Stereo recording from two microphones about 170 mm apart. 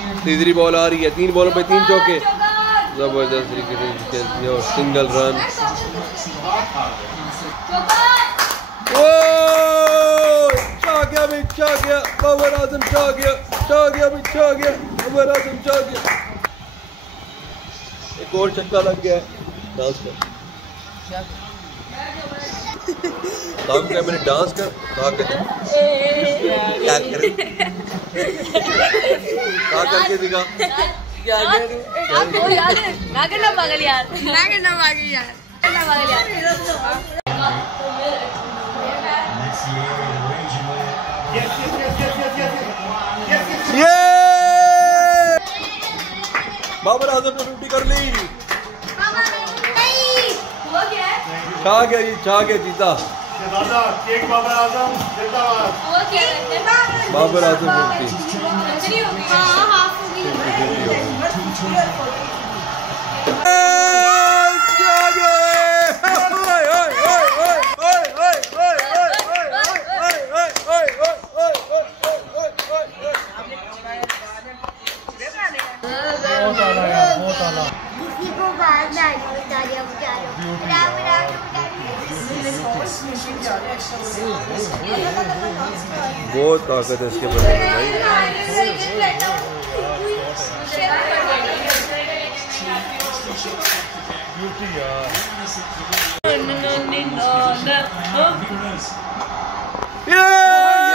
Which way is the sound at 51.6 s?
10° left (ahead or behind).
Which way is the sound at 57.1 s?
10° left (ahead or behind).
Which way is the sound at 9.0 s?
10° left (ahead or behind).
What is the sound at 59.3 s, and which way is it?
Music, 40° right (ahead or behind).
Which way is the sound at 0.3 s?
5° left (ahead or behind).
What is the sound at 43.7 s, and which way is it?
Sheep, centre (ahead or behind).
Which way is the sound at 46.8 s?
20° left (ahead or behind).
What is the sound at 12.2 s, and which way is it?
Speech, 5° left (ahead or behind).